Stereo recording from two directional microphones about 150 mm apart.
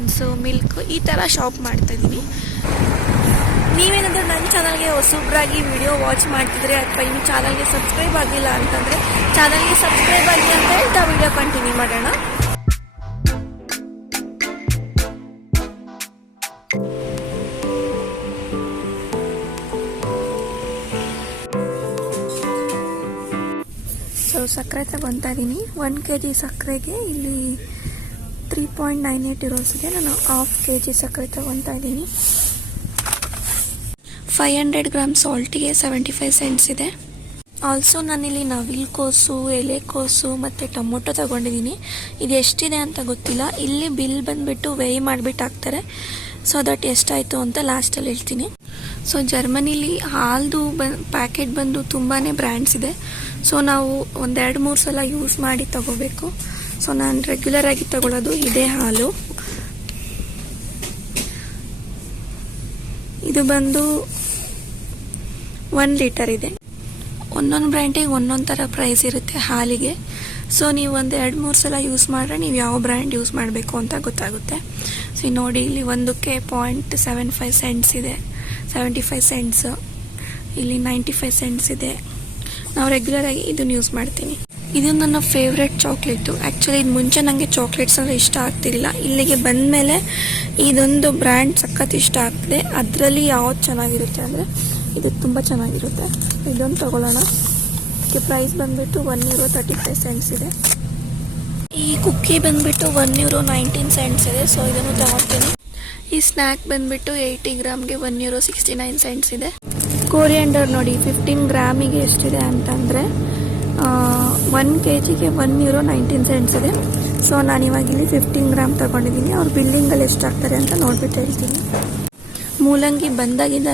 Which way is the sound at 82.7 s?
5° left (ahead or behind).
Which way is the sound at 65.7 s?
5° left (ahead or behind).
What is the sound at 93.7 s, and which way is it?
Speech, 20° right (ahead or behind).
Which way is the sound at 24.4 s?
15° right (ahead or behind).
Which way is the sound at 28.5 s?
15° right (ahead or behind).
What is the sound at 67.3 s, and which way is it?
A woman's voice, centre (ahead or behind).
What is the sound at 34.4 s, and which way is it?
A woman's voice, centre (ahead or behind).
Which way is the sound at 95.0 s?
25° right (ahead or behind).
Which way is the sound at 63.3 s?
10° left (ahead or behind).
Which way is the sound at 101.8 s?
Centre (ahead or behind).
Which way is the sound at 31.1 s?
15° right (ahead or behind).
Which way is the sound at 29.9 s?
Centre (ahead or behind).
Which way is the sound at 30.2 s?
20° right (ahead or behind).